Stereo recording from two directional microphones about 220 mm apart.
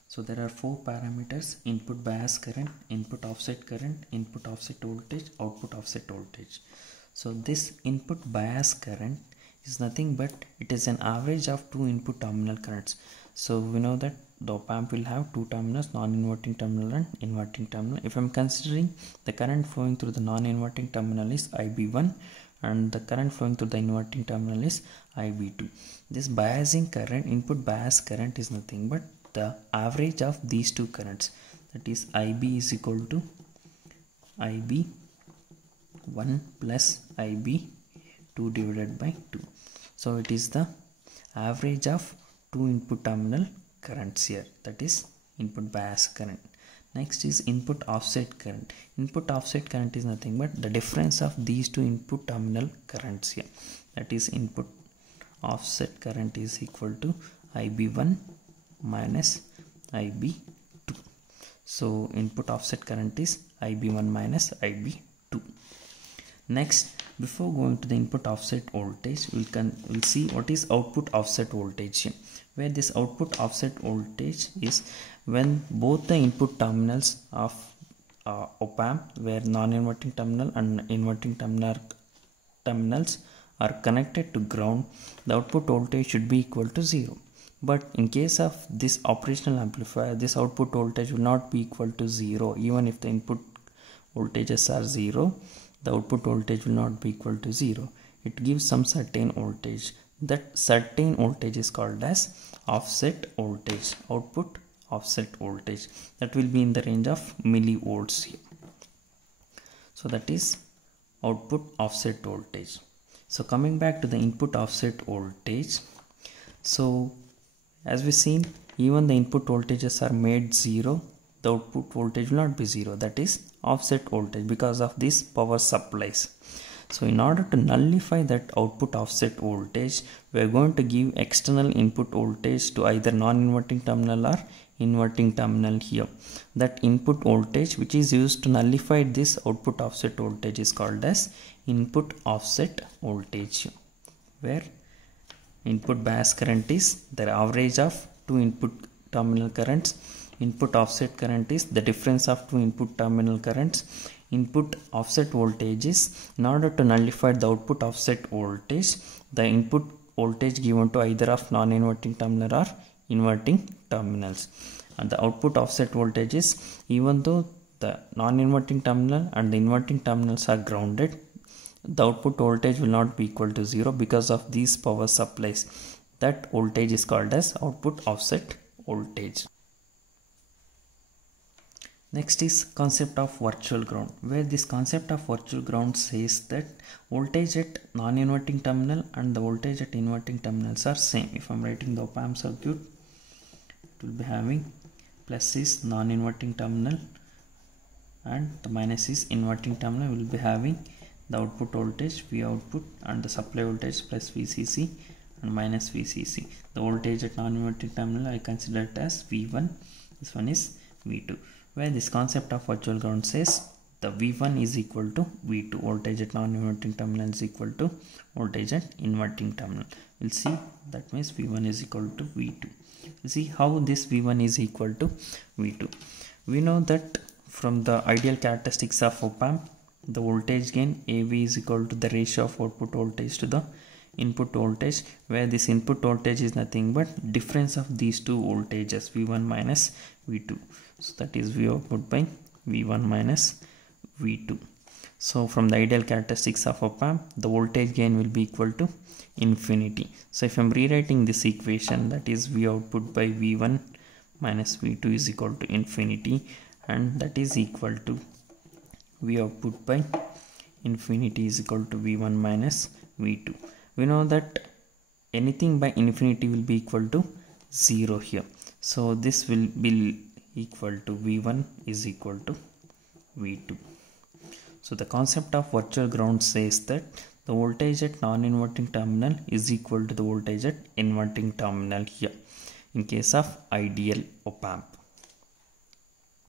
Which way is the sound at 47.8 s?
35° right (ahead or behind).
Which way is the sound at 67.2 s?
35° right (ahead or behind).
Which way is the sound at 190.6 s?
35° right (ahead or behind).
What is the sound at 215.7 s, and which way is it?
Speech, 35° right (ahead or behind).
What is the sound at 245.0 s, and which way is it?
Speech, 35° right (ahead or behind).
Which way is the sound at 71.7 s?
30° right (ahead or behind).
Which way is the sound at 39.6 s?
35° right (ahead or behind).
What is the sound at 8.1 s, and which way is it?
Speech, 35° right (ahead or behind).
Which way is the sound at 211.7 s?
35° right (ahead or behind).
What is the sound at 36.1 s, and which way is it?
Speech, 35° right (ahead or behind).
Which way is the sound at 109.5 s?
30° right (ahead or behind).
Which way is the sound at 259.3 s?
30° right (ahead or behind).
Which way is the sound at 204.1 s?
35° right (ahead or behind).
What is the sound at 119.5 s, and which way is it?
Speech, 25° right (ahead or behind).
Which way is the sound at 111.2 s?
30° right (ahead or behind).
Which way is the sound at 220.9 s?
35° right (ahead or behind).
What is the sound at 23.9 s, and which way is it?
Speech, 25° right (ahead or behind).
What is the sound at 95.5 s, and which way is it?
Speech, 25° right (ahead or behind).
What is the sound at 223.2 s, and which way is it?
Speech, 35° right (ahead or behind).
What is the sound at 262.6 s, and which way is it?
Speech, 35° right (ahead or behind).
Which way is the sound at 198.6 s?
35° right (ahead or behind).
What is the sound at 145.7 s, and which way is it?
Speech, 35° right (ahead or behind).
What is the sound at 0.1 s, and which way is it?
Speech, 35° right (ahead or behind).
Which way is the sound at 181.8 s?
35° right (ahead or behind).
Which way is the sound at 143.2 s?
25° right (ahead or behind).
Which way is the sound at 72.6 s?
35° right (ahead or behind).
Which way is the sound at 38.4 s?
40° right (ahead or behind).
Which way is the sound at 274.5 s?
35° right (ahead or behind).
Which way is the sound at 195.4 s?
35° right (ahead or behind).